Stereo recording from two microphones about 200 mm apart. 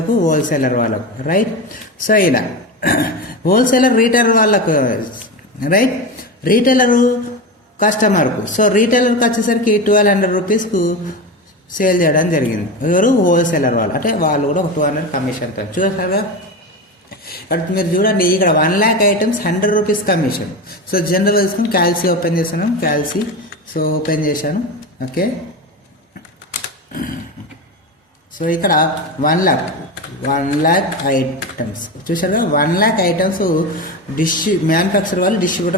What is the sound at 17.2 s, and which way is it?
Speech, 50° left (ahead or behind).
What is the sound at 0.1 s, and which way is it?
A man's voice, 40° left (ahead or behind).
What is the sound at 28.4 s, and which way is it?
Speech, 45° left (ahead or behind).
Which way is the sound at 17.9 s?
45° left (ahead or behind).